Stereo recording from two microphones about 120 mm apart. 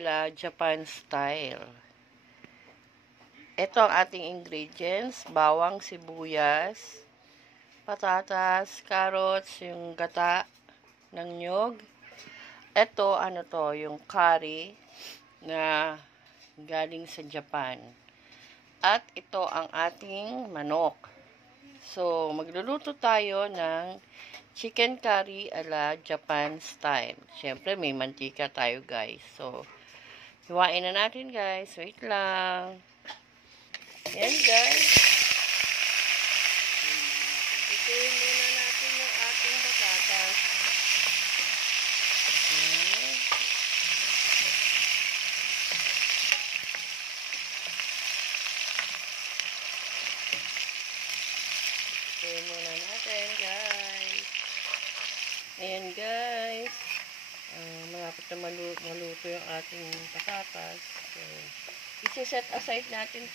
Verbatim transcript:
Japan style. Ito ang ating ingredients: bawang, sibuyas, patatas, carrots, yung gata ng nyog. Ito, ano to, yung curry na galing sa Japan. At ito ang ating manok. So, magluluto tayo ng chicken curry ala Japan style. Siyempre, may mantika tayo, guys. So, hiwain na natin, guys. Wait lang. Yan, guys. Ituin muna natin yung ating patatas. Hmm. Ituin muna natin, guys. Ayan, guys. Uh, malapit na maluto, maluto yung ating patatas. So, isi-set aside natin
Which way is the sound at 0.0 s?
5° left (ahead or behind).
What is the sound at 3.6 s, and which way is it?
Speech, 15° left (ahead or behind).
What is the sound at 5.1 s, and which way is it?
Speech, 5° right (ahead or behind).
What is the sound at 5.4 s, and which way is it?
Speech, 5° left (ahead or behind).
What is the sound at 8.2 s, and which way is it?
Speech, 5° right (ahead or behind).